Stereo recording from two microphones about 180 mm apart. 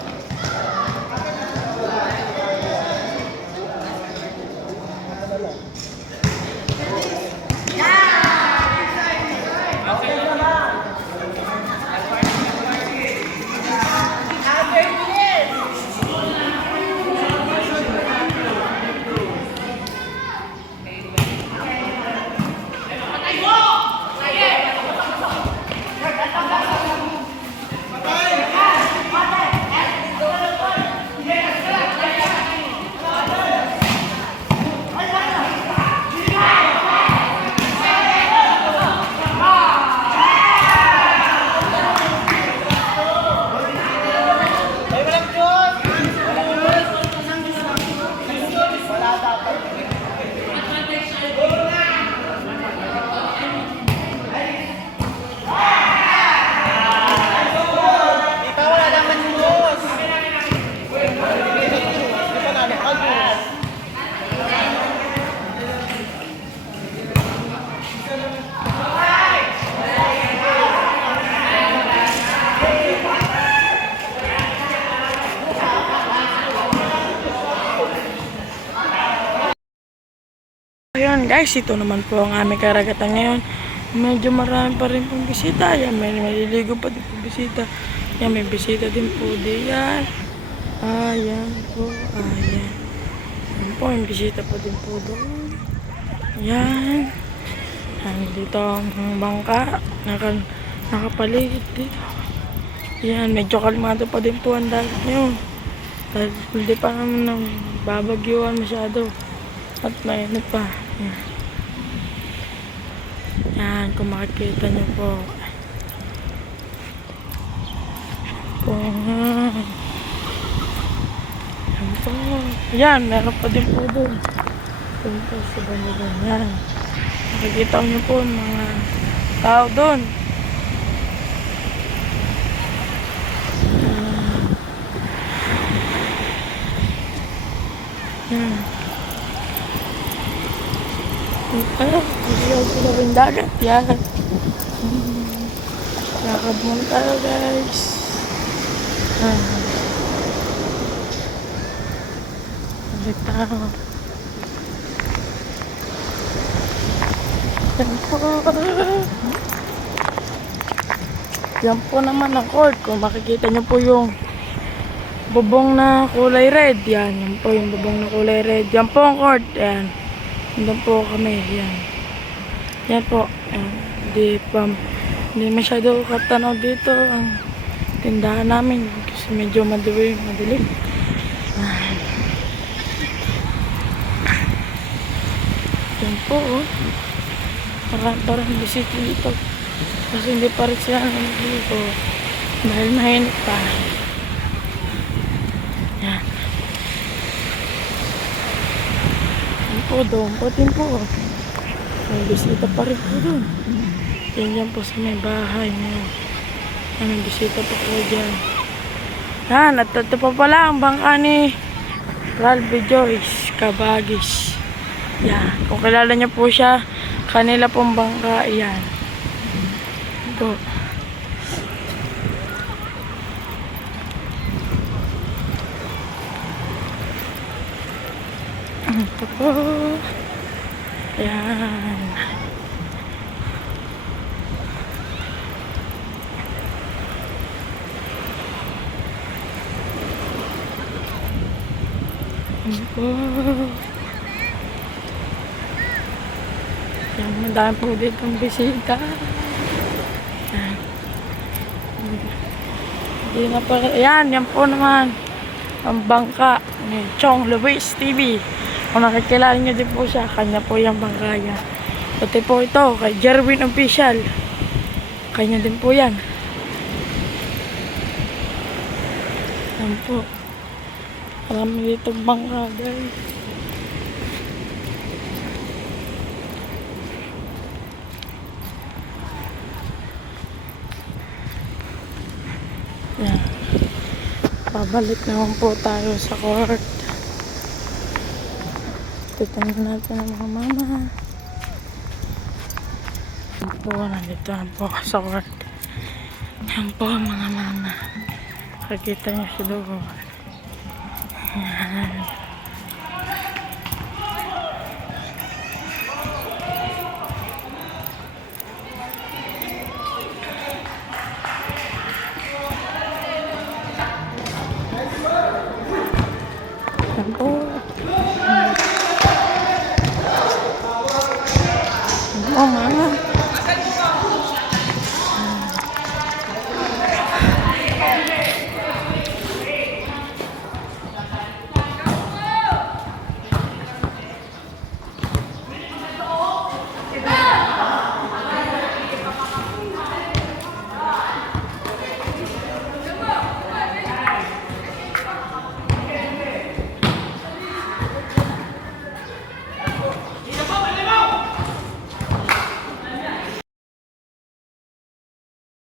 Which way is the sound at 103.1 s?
Centre (ahead or behind).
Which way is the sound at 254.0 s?
15° left (ahead or behind).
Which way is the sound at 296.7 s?
5° left (ahead or behind).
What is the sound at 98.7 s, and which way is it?
Speech, 5° left (ahead or behind).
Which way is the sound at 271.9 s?
30° left (ahead or behind).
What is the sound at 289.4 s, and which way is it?
Speech, 20° left (ahead or behind).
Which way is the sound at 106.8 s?
10° left (ahead or behind).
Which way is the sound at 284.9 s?
5° left (ahead or behind).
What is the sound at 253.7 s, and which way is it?
Speech, 35° left (ahead or behind).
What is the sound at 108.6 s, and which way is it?
Speech, 20° left (ahead or behind).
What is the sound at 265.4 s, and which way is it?
Speech, 15° left (ahead or behind).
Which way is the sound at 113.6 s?
Centre (ahead or behind).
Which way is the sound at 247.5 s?
10° left (ahead or behind).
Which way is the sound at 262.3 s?
15° left (ahead or behind).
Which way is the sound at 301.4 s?
10° left (ahead or behind).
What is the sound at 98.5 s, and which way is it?
Speech, 20° left (ahead or behind).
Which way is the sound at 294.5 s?
Centre (ahead or behind).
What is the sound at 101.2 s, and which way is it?
Speech, 10° left (ahead or behind).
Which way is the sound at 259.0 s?
15° left (ahead or behind).